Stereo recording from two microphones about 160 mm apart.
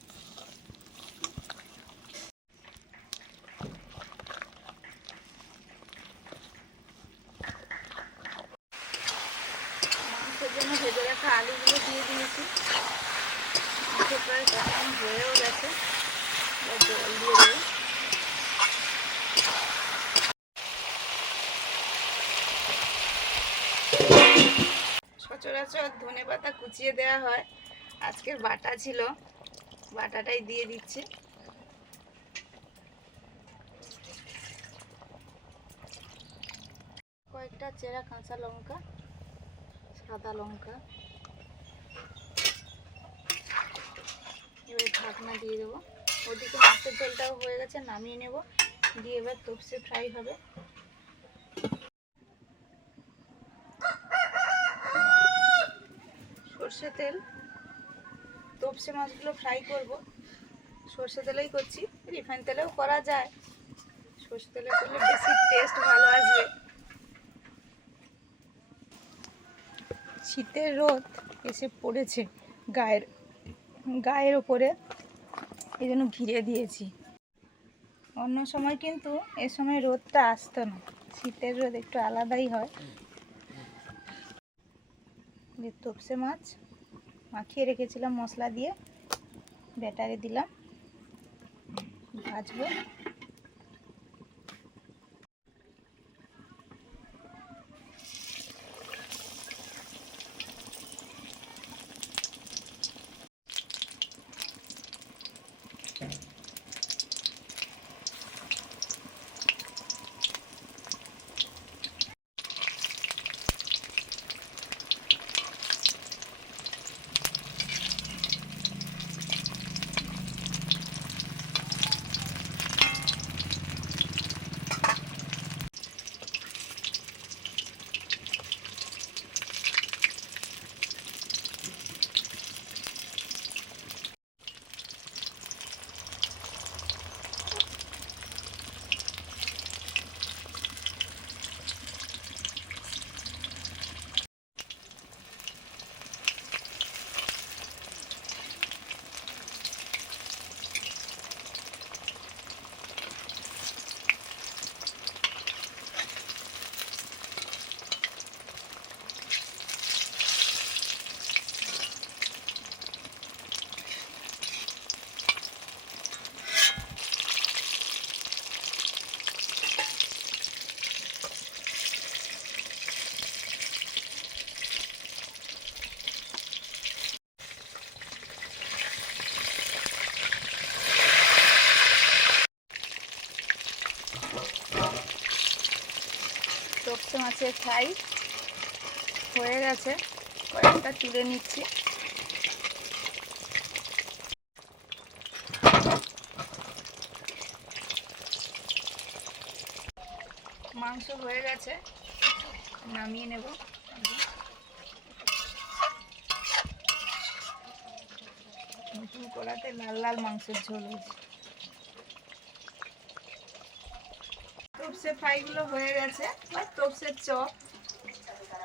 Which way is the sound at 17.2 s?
5° right (ahead or behind).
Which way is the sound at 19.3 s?
5° left (ahead or behind).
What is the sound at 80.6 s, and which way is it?
Speech, centre (ahead or behind).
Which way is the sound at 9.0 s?
5° right (ahead or behind).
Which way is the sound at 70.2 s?
10° right (ahead or behind).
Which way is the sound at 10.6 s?
Centre (ahead or behind).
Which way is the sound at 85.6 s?
15° right (ahead or behind).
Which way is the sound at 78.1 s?
60° left (ahead or behind).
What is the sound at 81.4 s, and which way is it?
Speech, 10° right (ahead or behind).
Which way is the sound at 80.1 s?
15° left (ahead or behind).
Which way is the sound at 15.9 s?
5° right (ahead or behind).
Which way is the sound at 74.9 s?
20° left (ahead or behind).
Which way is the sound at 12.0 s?
Centre (ahead or behind).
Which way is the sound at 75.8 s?
Centre (ahead or behind).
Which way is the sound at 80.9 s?
15° left (ahead or behind).